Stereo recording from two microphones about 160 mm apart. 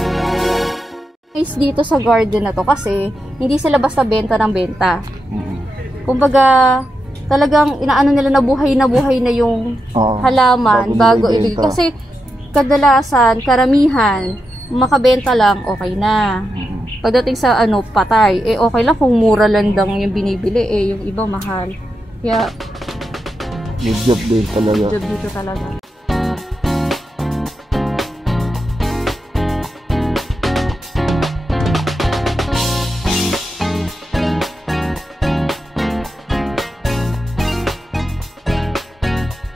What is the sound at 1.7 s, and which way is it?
A woman's voice, 10° right (ahead or behind).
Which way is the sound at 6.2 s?
5° right (ahead or behind).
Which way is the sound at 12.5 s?
5° left (ahead or behind).